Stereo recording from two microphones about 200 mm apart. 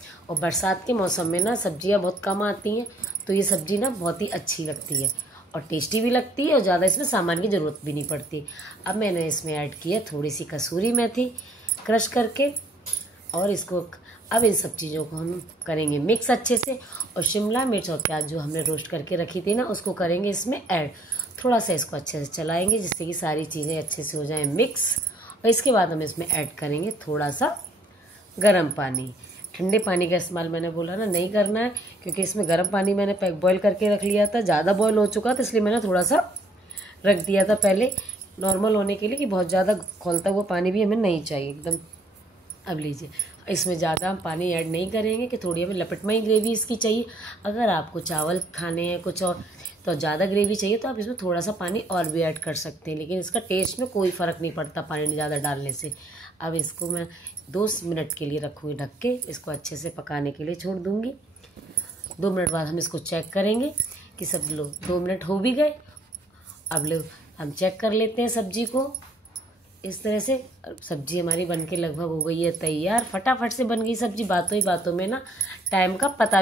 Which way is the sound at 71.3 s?
60° left (ahead or behind).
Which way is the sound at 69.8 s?
70° left (ahead or behind).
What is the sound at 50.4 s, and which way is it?
Speech, 10° left (ahead or behind).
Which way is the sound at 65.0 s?
5° left (ahead or behind).